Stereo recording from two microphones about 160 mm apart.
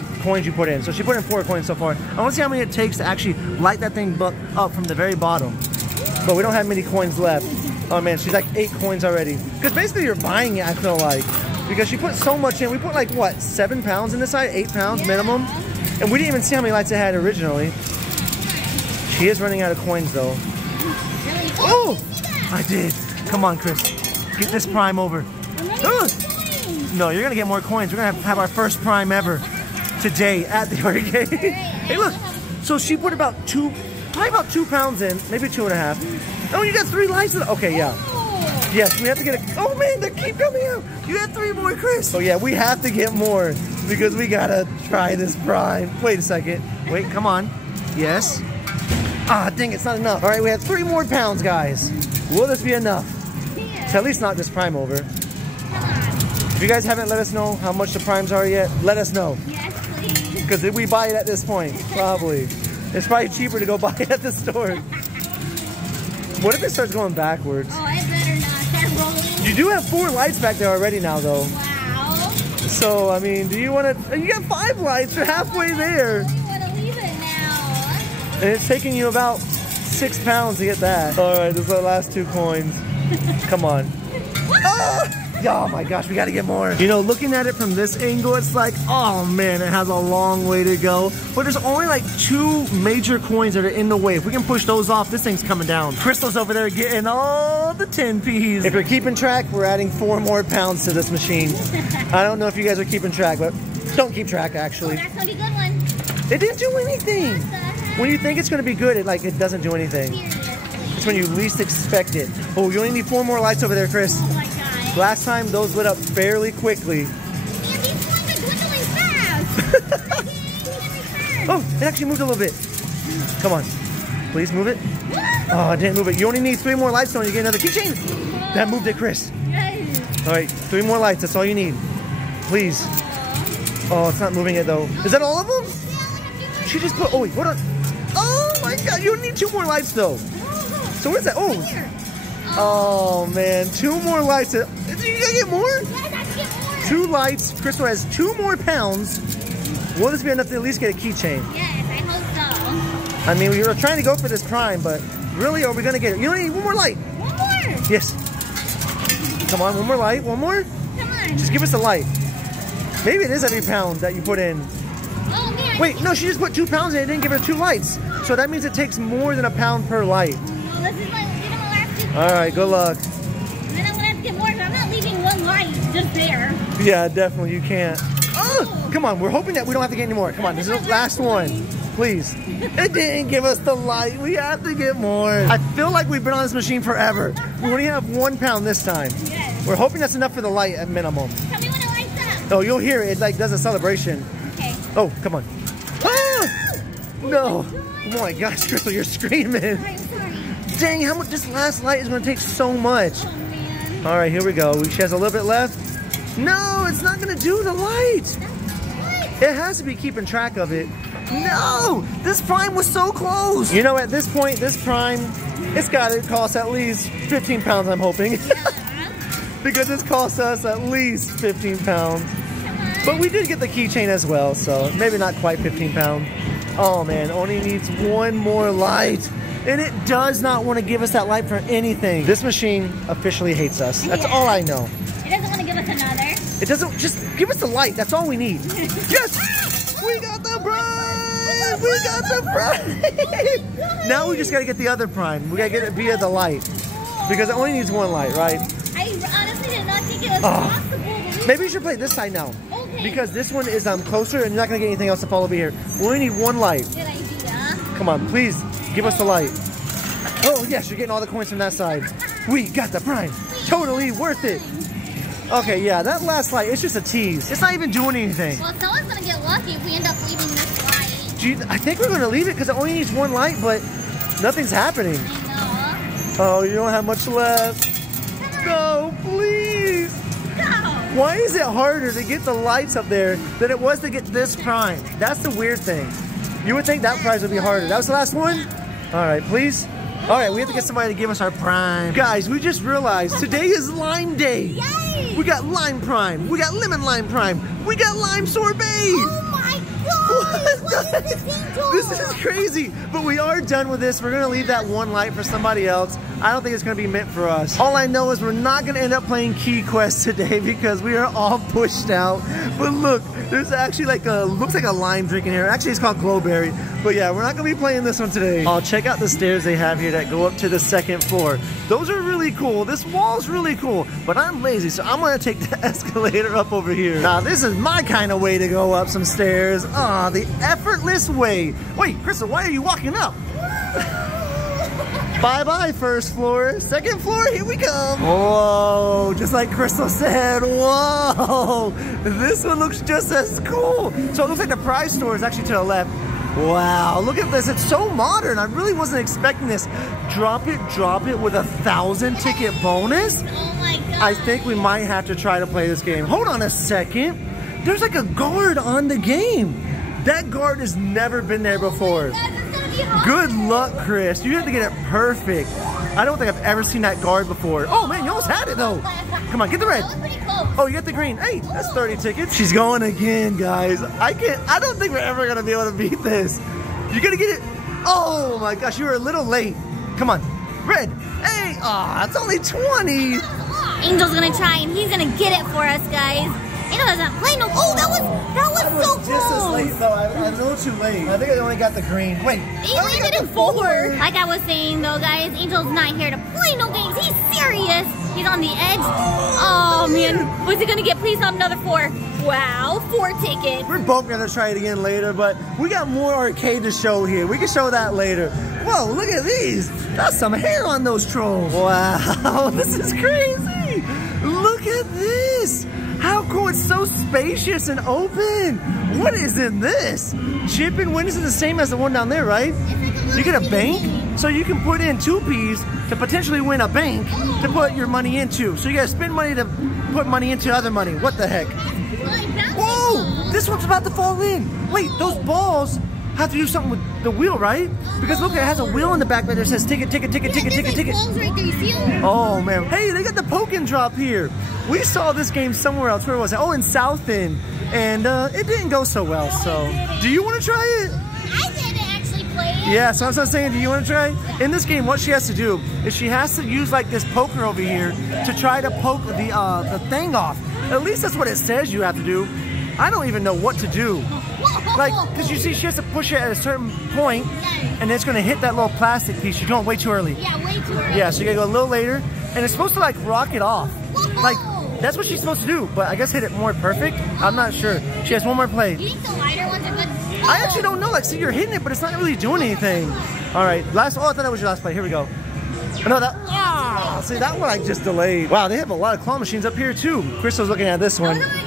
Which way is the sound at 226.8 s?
5° right (ahead or behind).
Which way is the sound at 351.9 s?
5° right (ahead or behind).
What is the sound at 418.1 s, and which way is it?
A child's voice, 20° right (ahead or behind).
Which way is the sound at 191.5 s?
45° left (ahead or behind).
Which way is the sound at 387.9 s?
5° right (ahead or behind).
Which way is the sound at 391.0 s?
75° right (ahead or behind).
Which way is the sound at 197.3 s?
10° right (ahead or behind).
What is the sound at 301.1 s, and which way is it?
Speech, 10° right (ahead or behind).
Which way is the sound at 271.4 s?
5° right (ahead or behind).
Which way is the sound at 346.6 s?
Centre (ahead or behind).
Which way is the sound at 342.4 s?
10° left (ahead or behind).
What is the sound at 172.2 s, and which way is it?
A man's voice, 10° right (ahead or behind).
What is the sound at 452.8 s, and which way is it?
Speech, 10° right (ahead or behind).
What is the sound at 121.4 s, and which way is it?
Speech, 10° right (ahead or behind).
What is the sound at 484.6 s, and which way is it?
A woman's voice, 5° right (ahead or behind).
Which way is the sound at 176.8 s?
10° right (ahead or behind).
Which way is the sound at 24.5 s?
Centre (ahead or behind).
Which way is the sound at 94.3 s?
10° right (ahead or behind).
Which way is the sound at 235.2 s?
45° left (ahead or behind).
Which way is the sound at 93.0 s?
35° right (ahead or behind).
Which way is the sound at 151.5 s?
60° left (ahead or behind).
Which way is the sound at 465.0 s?
10° right (ahead or behind).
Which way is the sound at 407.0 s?
20° right (ahead or behind).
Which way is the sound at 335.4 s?
Centre (ahead or behind).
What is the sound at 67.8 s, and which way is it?
Music, 60° left (ahead or behind).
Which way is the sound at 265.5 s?
10° right (ahead or behind).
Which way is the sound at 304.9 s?
5° right (ahead or behind).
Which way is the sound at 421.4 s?
Centre (ahead or behind).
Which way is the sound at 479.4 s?
60° right (ahead or behind).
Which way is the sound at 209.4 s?
10° right (ahead or behind).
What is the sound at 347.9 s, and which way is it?
Speech, 25° right (ahead or behind).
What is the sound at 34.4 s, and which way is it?
Speech, 5° right (ahead or behind).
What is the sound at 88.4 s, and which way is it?
Speech, 15° right (ahead or behind).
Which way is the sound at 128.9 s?
5° right (ahead or behind).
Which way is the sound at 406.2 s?
35° right (ahead or behind).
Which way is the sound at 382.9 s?
10° right (ahead or behind).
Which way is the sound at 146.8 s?
10° right (ahead or behind).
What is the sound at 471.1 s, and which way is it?
A man's voice, 5° right (ahead or behind).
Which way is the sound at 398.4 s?
5° right (ahead or behind).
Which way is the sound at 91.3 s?
15° right (ahead or behind).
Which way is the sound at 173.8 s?
50° left (ahead or behind).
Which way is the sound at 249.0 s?
50° left (ahead or behind).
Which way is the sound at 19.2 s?
5° right (ahead or behind).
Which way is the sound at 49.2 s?
5° right (ahead or behind).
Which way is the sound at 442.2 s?
15° right (ahead or behind).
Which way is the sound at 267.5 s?
Centre (ahead or behind).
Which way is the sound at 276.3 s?
10° right (ahead or behind).